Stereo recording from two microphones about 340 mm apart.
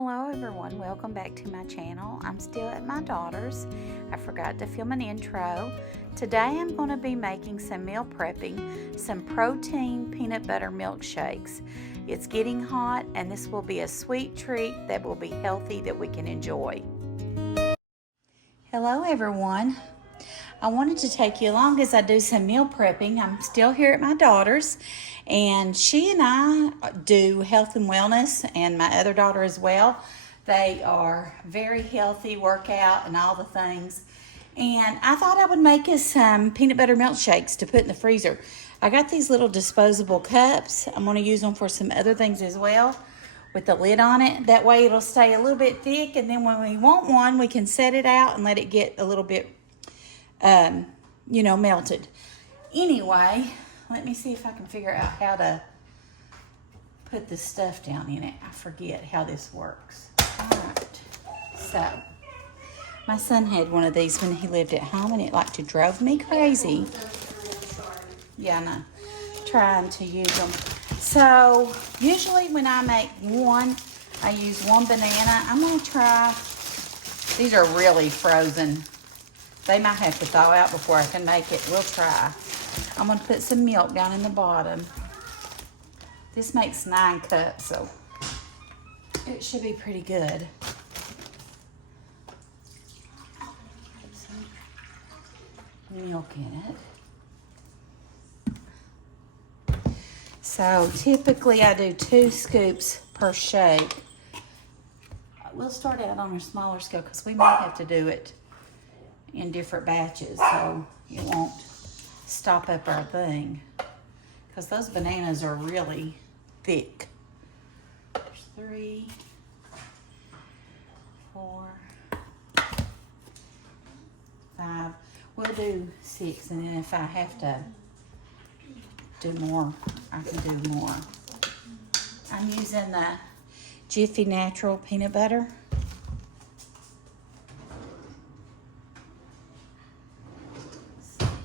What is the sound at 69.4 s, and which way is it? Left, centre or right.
Speech, right.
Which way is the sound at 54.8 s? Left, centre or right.
Right.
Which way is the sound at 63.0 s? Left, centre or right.
Right.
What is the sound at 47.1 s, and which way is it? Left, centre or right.
Speech, right.